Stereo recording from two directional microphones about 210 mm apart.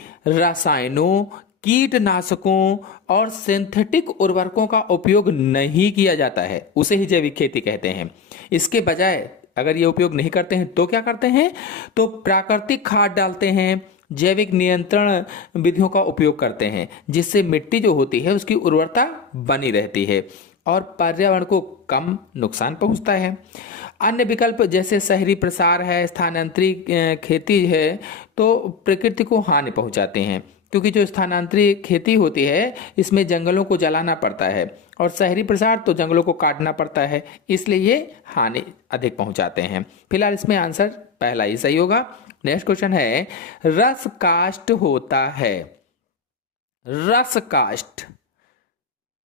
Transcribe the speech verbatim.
रसायनों, कीटनाशकों और सिंथेटिक उर्वरकों का उपयोग नहीं किया जाता है, उसे ही जैविक खेती कहते हैं। इसके बजाय अगर ये उपयोग नहीं करते हैं तो क्या करते हैं, तो प्राकृतिक खाद डालते हैं, जैविक नियंत्रण विधियों का उपयोग करते हैं, जिससे मिट्टी जो होती है उसकी उर्वरता बनी रहती है और पर्यावरण को कम नुकसान पहुंचता है। अन्य विकल्प जैसे शहरी प्रसार है, स्थानांतरित खेती है, तो प्रकृति को हानि पहुंचाते हैं, क्योंकि जो स्थानांतरित खेती होती है इसमें जंगलों को जलाना पड़ता है और शहरी प्रसार तो जंगलों को काटना पड़ता है, इसलिए ये हानि अधिक पहुंचाते हैं। फिलहाल इसमें आंसर पहला ही सही होगा। नेक्स्ट क्वेश्चन है, रस काष्ठ होता है, रस काष्ठ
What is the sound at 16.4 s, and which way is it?
A woman's voice, 50° left (ahead or behind).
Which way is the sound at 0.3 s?
40° left (ahead or behind).